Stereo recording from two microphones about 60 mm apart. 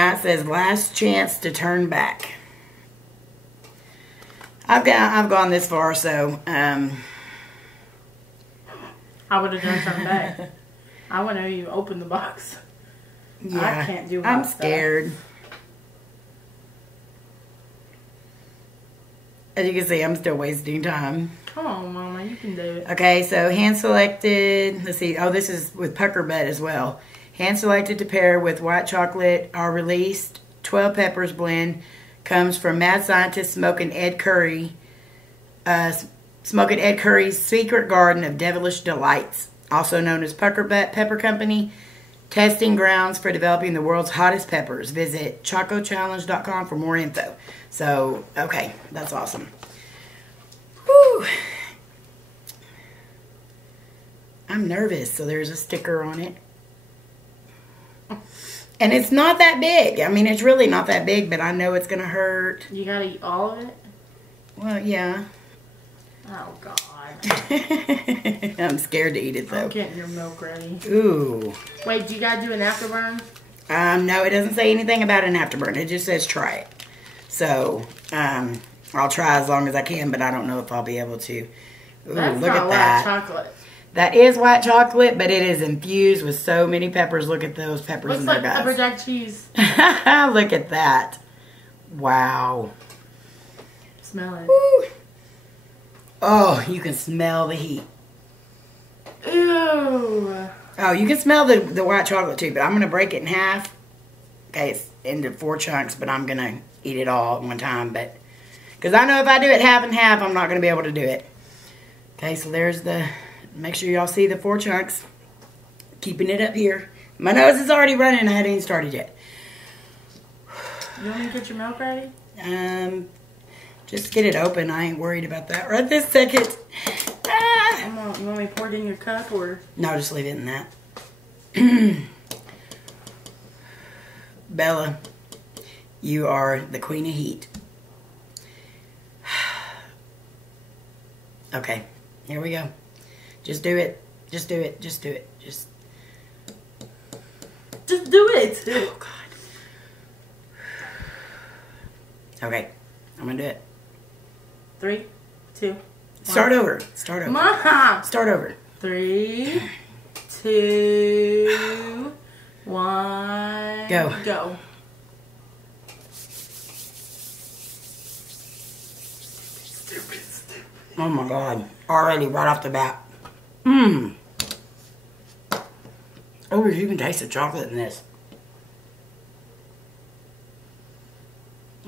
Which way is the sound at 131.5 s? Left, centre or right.
Centre.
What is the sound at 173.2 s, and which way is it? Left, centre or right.
Typing, centre.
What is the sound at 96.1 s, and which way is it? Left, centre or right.
Speech, centre.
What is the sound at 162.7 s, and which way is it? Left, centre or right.
Mantra, left.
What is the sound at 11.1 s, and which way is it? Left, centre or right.
Speech, left.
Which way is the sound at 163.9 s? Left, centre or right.
Centre.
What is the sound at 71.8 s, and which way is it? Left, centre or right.
A woman's voice, left.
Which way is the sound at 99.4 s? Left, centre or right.
Left.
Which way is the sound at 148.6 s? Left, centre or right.
Centre.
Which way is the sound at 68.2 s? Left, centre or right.
Centre.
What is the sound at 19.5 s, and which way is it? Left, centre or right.
A woman's voice, centre.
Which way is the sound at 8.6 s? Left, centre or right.
Left.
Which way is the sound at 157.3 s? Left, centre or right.
Left.